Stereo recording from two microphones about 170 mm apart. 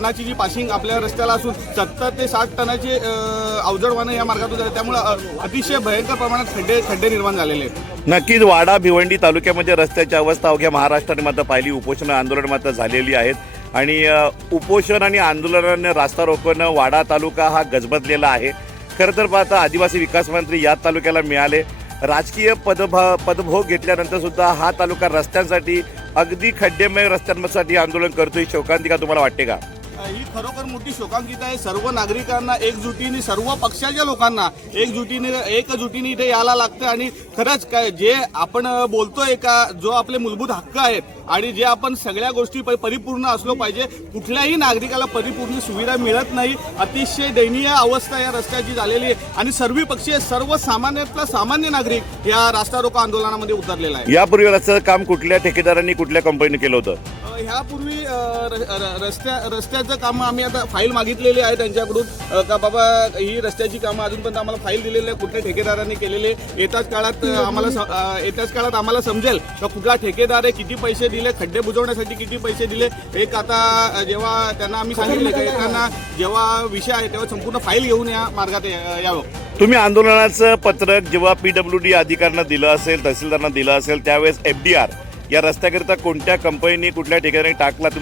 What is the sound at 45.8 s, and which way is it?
Speech, 20° right (ahead or behind).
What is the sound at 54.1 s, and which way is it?
Speech, 10° right (ahead or behind).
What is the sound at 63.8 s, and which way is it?
Speech, centre (ahead or behind).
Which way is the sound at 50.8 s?
30° right (ahead or behind).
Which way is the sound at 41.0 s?
30° right (ahead or behind).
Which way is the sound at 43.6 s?
30° right (ahead or behind).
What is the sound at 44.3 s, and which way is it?
Speech, 30° right (ahead or behind).